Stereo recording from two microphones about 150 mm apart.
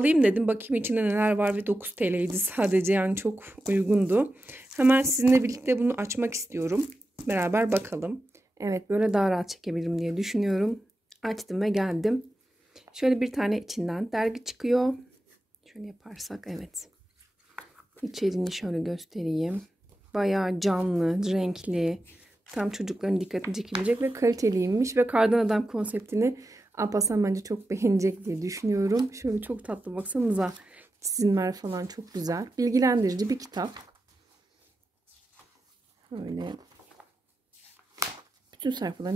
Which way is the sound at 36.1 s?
30° right (ahead or behind).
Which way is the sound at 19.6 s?
Centre (ahead or behind).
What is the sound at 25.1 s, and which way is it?
Speech, 5° right (ahead or behind).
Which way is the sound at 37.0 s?
5° right (ahead or behind).